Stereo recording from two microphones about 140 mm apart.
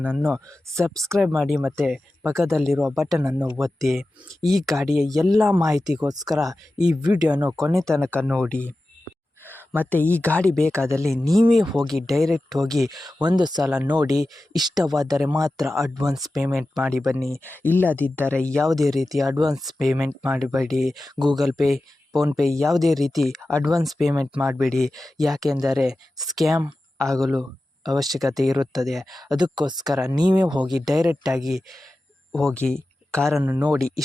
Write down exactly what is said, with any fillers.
ನನ್ನು ಸಬ್ಸ್ಕ್ರೈಬ್ ಮಾಡಿ ಮತ್ತು ಪಕ್ಕದಲ್ಲಿರುವ ಬಟನನ್ನು ಒತ್ತಿ. ಈ ಗಾಡಿಯ ಎಲ್ಲ ಮಾಹಿತಿಗೋಸ್ಕರ ಈ ವಿಡಿಯೋನ ಕೊನೆ ತನಕ ನೋಡಿ. ಮತ್ತು ಈ ಗಾಡಿ ಬೇಕಾದಲ್ಲಿ ನೀವೇ ಹೋಗಿ ಡೈರೆಕ್ಟ್ ಹೋಗಿ ಒಂದು ಸಲ ನೋಡಿ, ಇಷ್ಟವಾದರೆ ಮಾತ್ರ ಅಡ್ವಾನ್ಸ್ ಪೇಮೆಂಟ್ ಮಾಡಿ ಬನ್ನಿ. ಇಲ್ಲದಿದ್ದರೆ ಯಾವುದೇ ರೀತಿ ಅಡ್ವಾನ್ಸ್ ಪೇಮೆಂಟ್ ಮಾಡಬೇಡಿ. ಗೂಗಲ್ ಪೇ, ಫೋನ್ಪೇ ಯಾವುದೇ ರೀತಿ ಅಡ್ವಾನ್ಸ್ ಪೇಮೆಂಟ್ ಮಾಡಬೇಡಿ. ಯಾಕೆಂದರೆ ಸ್ಕ್ಯಾಮ್ ಆಗಲು ಅವಶ್ಯಕತೆ ಇರುತ್ತದೆ. ಅದಕ್ಕೋಸ್ಕರ ನೀವೇ ಹೋಗಿ ಡೈರೆಕ್ಟಾಗಿ ಹೋಗಿ ಕಾರನ್ನು ನೋಡಿ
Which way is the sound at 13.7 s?
5° right (ahead or behind).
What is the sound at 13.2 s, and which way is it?
Speech, 30° right (ahead or behind).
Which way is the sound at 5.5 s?
25° right (ahead or behind).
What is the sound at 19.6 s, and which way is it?
Speech, centre (ahead or behind).